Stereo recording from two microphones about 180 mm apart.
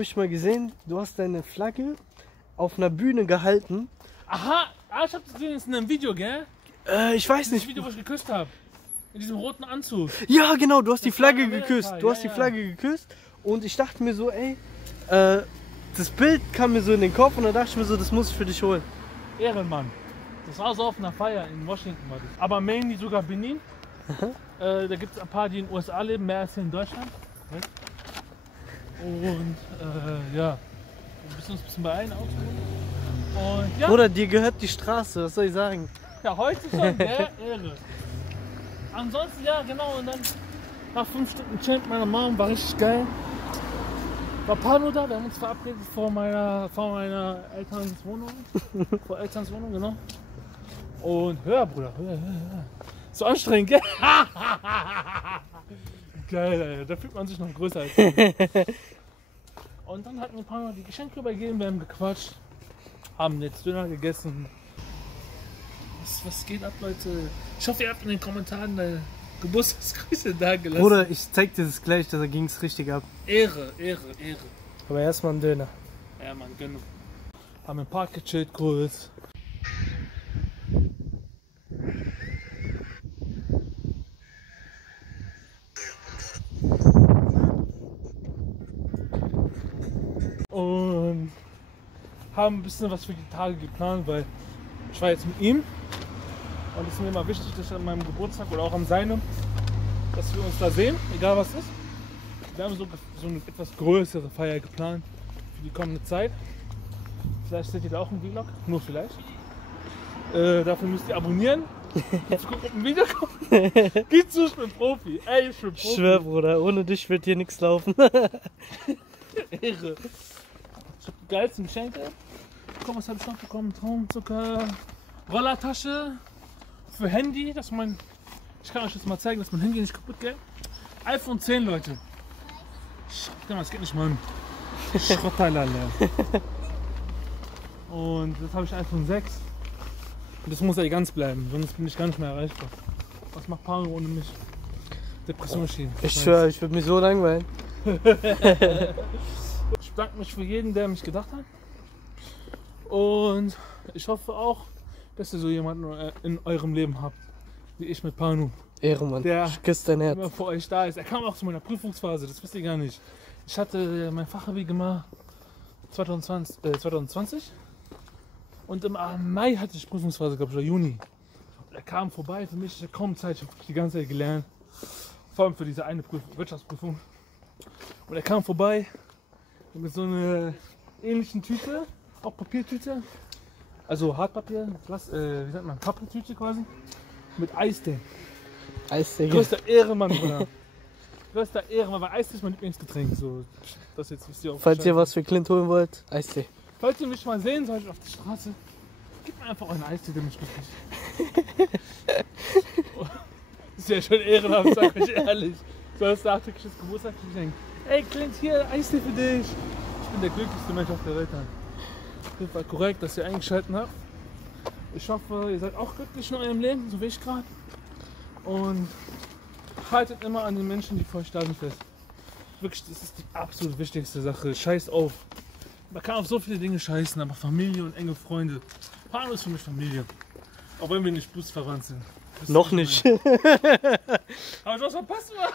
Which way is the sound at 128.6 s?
5° right (ahead or behind).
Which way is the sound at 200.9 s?
20° right (ahead or behind).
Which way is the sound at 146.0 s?
20° right (ahead or behind).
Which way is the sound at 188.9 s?
25° right (ahead or behind).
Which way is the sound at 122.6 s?
Centre (ahead or behind).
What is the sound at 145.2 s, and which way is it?
Speech, centre (ahead or behind).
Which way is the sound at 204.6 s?
20° right (ahead or behind).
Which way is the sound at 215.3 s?
10° left (ahead or behind).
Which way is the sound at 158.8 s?
25° right (ahead or behind).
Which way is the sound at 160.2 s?
Centre (ahead or behind).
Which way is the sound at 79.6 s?
45° left (ahead or behind).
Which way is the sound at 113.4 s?
45° right (ahead or behind).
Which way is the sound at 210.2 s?
Centre (ahead or behind).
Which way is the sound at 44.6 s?
25° right (ahead or behind).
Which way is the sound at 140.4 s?
10° right (ahead or behind).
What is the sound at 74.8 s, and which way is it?
Speech, 20° left (ahead or behind).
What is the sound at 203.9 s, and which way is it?
Speech, centre (ahead or behind).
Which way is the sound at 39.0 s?
5° left (ahead or behind).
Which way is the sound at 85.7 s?
50° left (ahead or behind).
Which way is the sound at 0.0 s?
10° right (ahead or behind).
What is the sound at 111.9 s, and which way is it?
Speech, 40° right (ahead or behind).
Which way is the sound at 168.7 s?
Centre (ahead or behind).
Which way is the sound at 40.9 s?
15° right (ahead or behind).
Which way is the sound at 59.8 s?
Centre (ahead or behind).